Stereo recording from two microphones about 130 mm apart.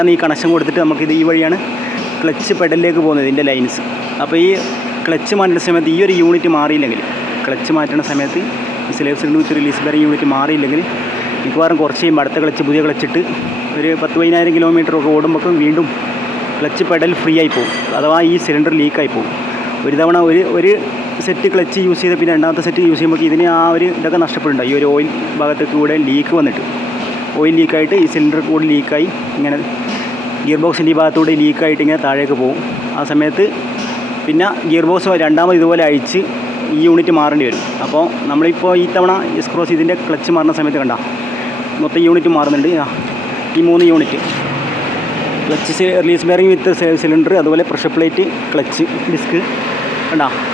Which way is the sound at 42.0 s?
20° left (ahead or behind).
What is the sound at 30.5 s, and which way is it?
Speech, 10° left (ahead or behind).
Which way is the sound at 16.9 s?
15° left (ahead or behind).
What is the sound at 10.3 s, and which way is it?
Speech, 25° left (ahead or behind).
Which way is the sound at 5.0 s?
10° left (ahead or behind).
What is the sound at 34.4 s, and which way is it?
Speech, 10° left (ahead or behind).